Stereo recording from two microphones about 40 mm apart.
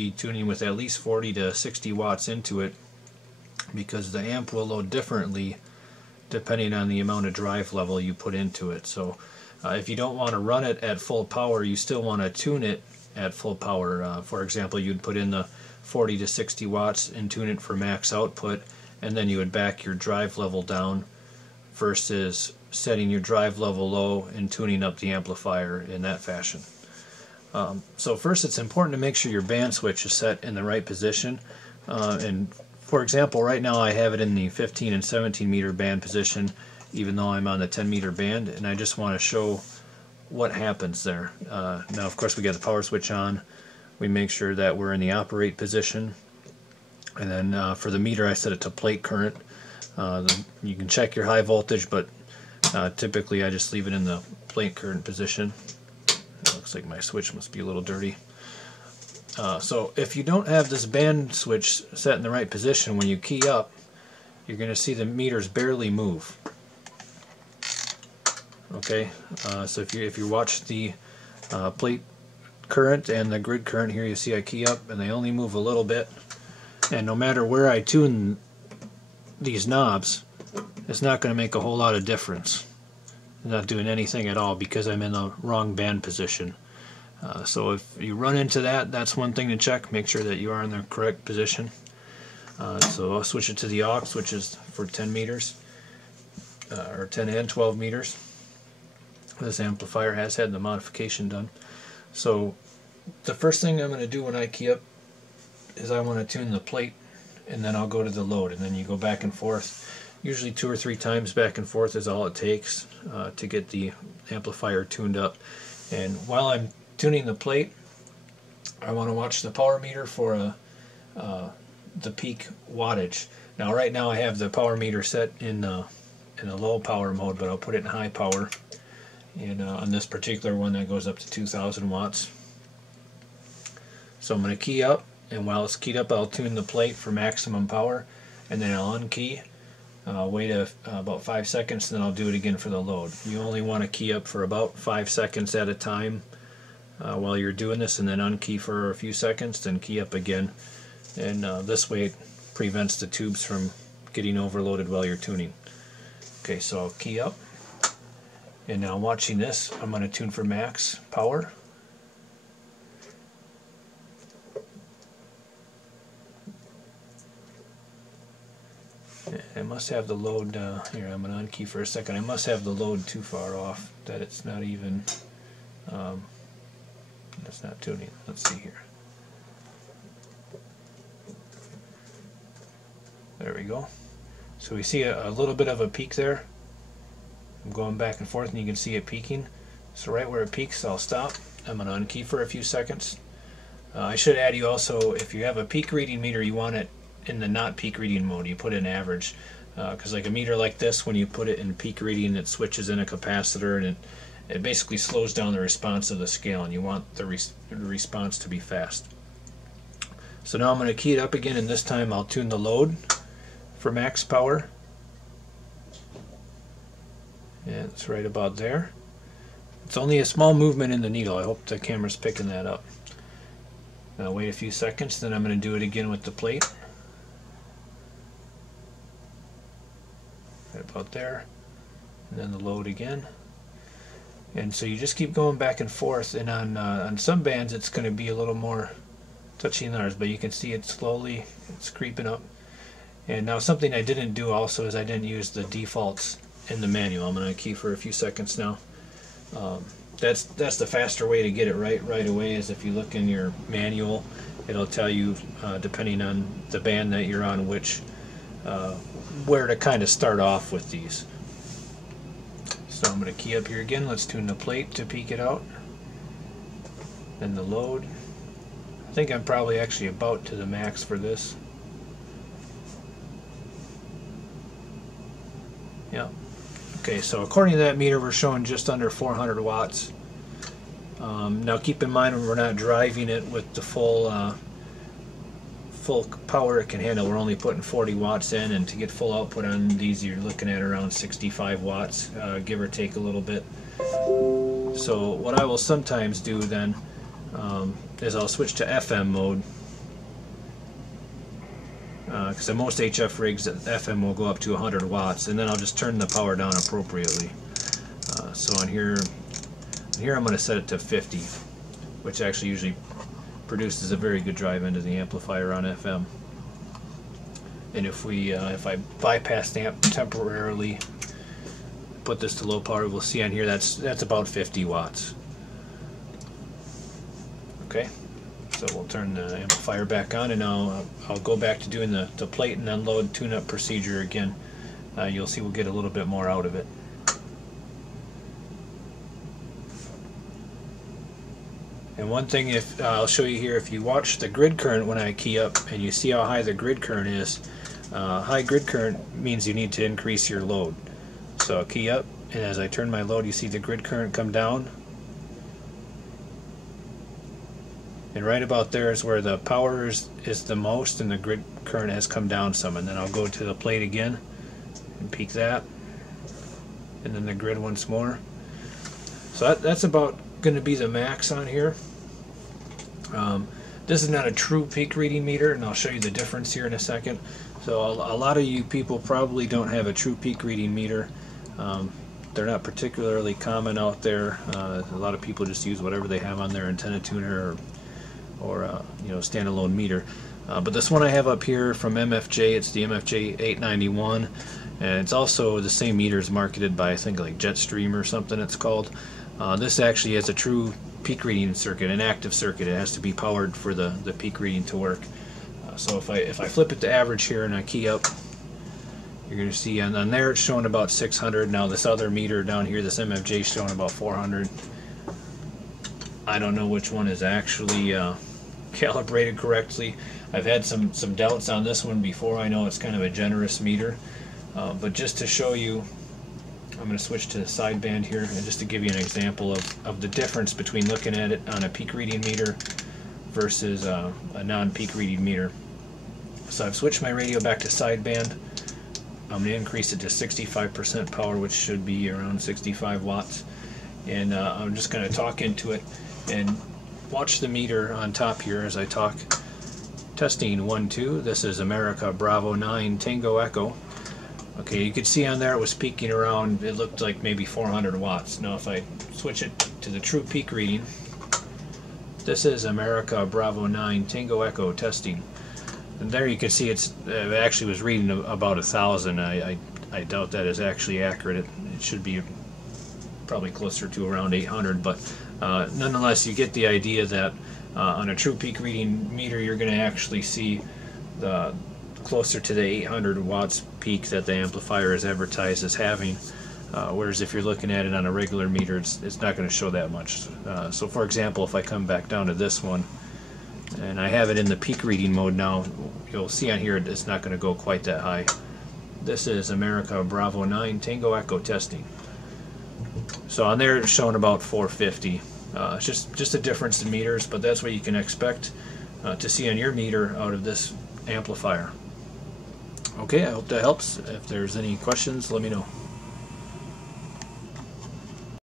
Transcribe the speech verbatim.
tuning with at least forty to sixty watts into it, because the amp will load differently depending on the amount of drive level you put into it. So uh, if you don't want to run it at full power, you still want to tune it at full power. Uh, for example, you'd put in the forty to sixty watts and tune it for max output, and then you would back your drive level down, versus setting your drive level low and tuning up the amplifier in that fashion. Um, so first, it's important to make sure your band switch is set in the right position. Uh, and for example, right now I have it in the fifteen and seventeen meter band position, even though I'm on the ten meter band, and I just want to show what happens there. Uh, now, of course, we got the power switch on. We make sure that we're in the operate position, and then uh, for the meter, I set it to plate current. Uh, the, you can check your high voltage, but uh, typically I just leave it in the plate current position. It looks like my switch must be a little dirty. Uh, so if you don't have this band switch set in the right position, when you key up, you're going to see the meters barely move. Okay, uh, so if you if you watch the uh, plate current and the grid current here, you see I key up and they only move a little bit. And no matter where I tune these knobs, it's not going to make a whole lot of difference. I'm not doing anything at all because I'm in the wrong band position. Uh, so if you run into that, that's one thing to check. Make sure that you are in the correct position. Uh, so I'll switch it to the aux, which is for ten meters, uh, or ten and twelve meters. This amplifier has had the modification done. So the first thing I'm going to do when I key up is I want to tune the plate, and then I'll go to the load, and then you go back and forth. Usually two or three times back and forth is all it takes uh, to get the amplifier tuned up. And while I'm tuning the plate, I want to watch the power meter for a, uh, the peak wattage. Now right now I have the power meter set in uh, in a low power mode, but I'll put it in high power. And uh, on this particular one, that goes up to two thousand watts. So I'm going to key up, and while it's keyed up, I'll tune the plate for maximum power, and then I'll unkey, uh, wait a, uh, about five seconds, and then I'll do it again for the load. You only want to key up for about five seconds at a time uh, while you're doing this, and then unkey for a few seconds, then key up again. And uh, this way it prevents the tubes from getting overloaded while you're tuning. Okay, so I'll key up. And now watching this, I'm going to tune for max power. I must have the load, uh, here I'm going to unkey for a second, I must have the load too far off that it's not even, um, that's not tuning. Let's see here. There we go. So we see a, a little bit of a peak there. I'm going back and forth and you can see it peaking. So right where it peaks, I'll stop. I'm going to unkey for a few seconds. Uh, I should add you also, if you have a peak reading meter, you want it in the not peak reading mode. You put it in average. Because uh, like a meter like this, when you put it in peak reading, it switches in a capacitor and it, it basically slows down the response of the scale, and you want the, res the response to be fast. So now I'm going to key it up again, and this time I'll tune the load for max power. And it's right about there. It's only a small movement in the needle. I hope the camera's picking that up. Now wait a few seconds, then I'm going to do it again with the plate. Right about there. And then the load again. And so you just keep going back and forth, and on, uh, on some bands it's going to be a little more touchy than ours, but you can see it slowly, it's creeping up. And now something I didn't do also is I didn't use the defaults in the manual. I'm going to key for a few seconds now. Um, that's that's the faster way to get it right right away, is if you look in your manual, it'll tell you uh, depending on the band that you're on which uh, where to kind of start off with these. So I'm going to key up here again. Let's tune the plate to peak it out, then the load, I think I'm probably actually about to the max for this. Yeah. Okay, so according to that meter, we're showing just under four hundred watts. Um, now keep in mind, we're not driving it with the full uh, full power it can handle. We're only putting forty watts in, and to get full output on these, you're looking at around sixty-five watts, uh, give or take a little bit. So what I will sometimes do then um, is I'll switch to F M mode, because uh, in most H F rigs, F M will go up to one hundred watts, and then I'll just turn the power down appropriately. Uh, so on here, on here I'm going to set it to fifty, which actually usually produces a very good drive into the amplifier on F M. And if we, uh, if I bypass the amp temporarily, put this to low power, we'll see on here that's that's about fifty watts. Okay, so we'll turn the amplifier back on, and I'll I'll go back to doing the, the plate and unload tune-up procedure again. Uh, you'll see we'll get a little bit more out of it. And one thing, if uh, I'll show you here, if you watch the grid current when I key up and you see how high the grid current is, uh, high grid current means you need to increase your load. So I'll key up, and as I turn my load, you see the grid current come down. And right about there is where the power is, is the most, and the grid current has come down some. And then I'll go to the plate again and peak that, and then the grid once more. So that, that's about going to be the max on here. Um, this is not a true peak reading meter, and I'll show you the difference here in a second. So a, a lot of you people probably don't have a true peak reading meter. Um, they're not particularly common out there. Uh, a lot of people just use whatever they have on their antenna tuner or, or uh, you know, standalone meter. Uh, but this one I have up here from M F J, it's the M F J eight ninety-one, and it's also the same meter is marketed by, I think, like Jetstream or something it's called. Uh, this actually has a true peak reading circuit, an active circuit. It has to be powered for the, the peak reading to work. Uh, so if I if I flip it to average here and I key up, you're going to see on, on there it's showing about six hundred. Now this other meter down here, this M F J, is showing about four hundred. I don't know which one is actually uh, calibrated correctly. I've had some, some doubts on this one before. I know it's kind of a generous meter, uh, but just to show you, I'm going to switch to the sideband here, and just to give you an example of, of the difference between looking at it on a peak reading meter versus uh, a non-peak reading meter. So I've switched my radio back to sideband. I'm going to increase it to sixty-five percent power, which should be around sixty-five watts. And uh, I'm just going to talk into it and watch the meter on top here as I talk. Testing one, two. This is America Bravo nine Tango Echo. Okay, you could see on there it was peaking around, it looked like maybe four hundred watts. Now if I switch it to the true peak reading, this is America Bravo nine Tango Echo testing. And there you can see it's, it actually was reading about a thousand. I, I, I doubt that is actually accurate. It, it should be probably closer to around eight hundred, but uh, nonetheless you get the idea that uh, on a true peak reading meter you're going to actually see the closer to the eight hundred watts peak that the amplifier is advertised as having, uh, whereas if you're looking at it on a regular meter, it's, it's not going to show that much. Uh, so for example, if I come back down to this one and I have it in the peak reading mode now, you'll see on here it's not going to go quite that high. This is America Bravo nine Tango Echo testing. So on there it's showing about four fifty. Uh, it's just, just a difference in meters, but that's what you can expect uh, to see on your meter out of this amplifier. Okay, I hope that helps. If there's any questions, let me know.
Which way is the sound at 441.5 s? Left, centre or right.
Left.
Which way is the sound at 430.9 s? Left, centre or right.
Centre.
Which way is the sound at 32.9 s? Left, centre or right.
Left.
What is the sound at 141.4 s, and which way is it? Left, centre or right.
Speech, left.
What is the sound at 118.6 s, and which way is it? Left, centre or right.
Speech, left.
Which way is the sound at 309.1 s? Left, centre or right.
Centre.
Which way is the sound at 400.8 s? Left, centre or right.
Centre.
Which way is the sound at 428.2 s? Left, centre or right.
Centre.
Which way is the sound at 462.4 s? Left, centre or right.
Left.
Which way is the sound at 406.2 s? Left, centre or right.
Left.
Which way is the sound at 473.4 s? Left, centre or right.
Left.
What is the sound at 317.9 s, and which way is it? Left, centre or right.
Speech, left.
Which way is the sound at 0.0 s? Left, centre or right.
Centre.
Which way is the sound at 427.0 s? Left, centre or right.
Left.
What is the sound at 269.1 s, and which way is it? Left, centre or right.
Speech, left.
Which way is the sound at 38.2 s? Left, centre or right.
Centre.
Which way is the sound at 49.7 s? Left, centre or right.
Left.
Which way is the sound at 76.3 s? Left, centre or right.
Centre.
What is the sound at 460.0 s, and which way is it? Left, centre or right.
Speech, left.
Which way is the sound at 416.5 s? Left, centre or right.
Left.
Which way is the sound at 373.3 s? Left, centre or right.
Left.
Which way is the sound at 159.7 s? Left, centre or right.
Centre.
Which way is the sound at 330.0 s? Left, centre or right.
Left.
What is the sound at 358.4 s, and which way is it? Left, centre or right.
Speech, left.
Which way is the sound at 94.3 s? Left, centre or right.
Centre.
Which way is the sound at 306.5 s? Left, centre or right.
Centre.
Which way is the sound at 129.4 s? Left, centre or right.
Centre.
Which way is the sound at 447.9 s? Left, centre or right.
Left.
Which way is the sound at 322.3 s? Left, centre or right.
Left.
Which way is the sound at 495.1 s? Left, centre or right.
Centre.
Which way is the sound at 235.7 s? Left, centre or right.
Left.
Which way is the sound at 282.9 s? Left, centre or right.
Left.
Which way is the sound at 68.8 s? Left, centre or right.
Centre.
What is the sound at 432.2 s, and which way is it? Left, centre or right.
Speech, centre.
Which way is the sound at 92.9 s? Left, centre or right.
Left.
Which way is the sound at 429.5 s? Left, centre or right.
Left.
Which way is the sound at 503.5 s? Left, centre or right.
Left.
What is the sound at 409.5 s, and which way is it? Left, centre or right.
Speech, left.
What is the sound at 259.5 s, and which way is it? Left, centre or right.
Speech, left.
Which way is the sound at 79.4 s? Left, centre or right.
Centre.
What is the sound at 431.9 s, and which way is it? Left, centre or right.
Speech, left.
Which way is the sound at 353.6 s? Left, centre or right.
Left.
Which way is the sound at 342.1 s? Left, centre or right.
Left.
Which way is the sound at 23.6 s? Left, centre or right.
Centre.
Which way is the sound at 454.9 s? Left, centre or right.
Left.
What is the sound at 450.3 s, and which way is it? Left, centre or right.
Speech, left.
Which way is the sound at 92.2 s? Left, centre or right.
Left.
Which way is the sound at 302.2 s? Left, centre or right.
Centre.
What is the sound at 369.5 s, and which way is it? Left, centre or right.
Speech, left.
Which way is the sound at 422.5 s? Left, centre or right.
Left.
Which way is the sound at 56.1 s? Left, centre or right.
Centre.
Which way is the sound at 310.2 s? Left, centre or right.
Centre.